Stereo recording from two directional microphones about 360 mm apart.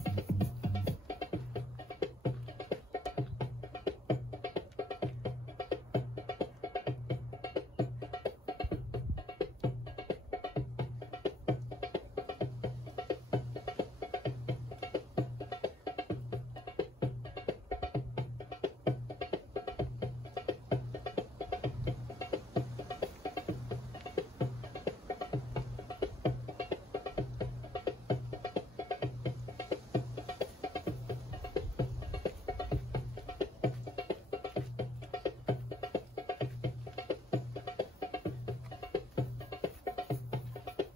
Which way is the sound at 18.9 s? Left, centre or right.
Centre.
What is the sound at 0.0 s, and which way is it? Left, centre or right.
Music, centre.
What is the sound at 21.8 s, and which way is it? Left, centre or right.
Music, centre.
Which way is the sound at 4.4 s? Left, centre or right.
Right.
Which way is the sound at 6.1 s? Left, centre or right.
Centre.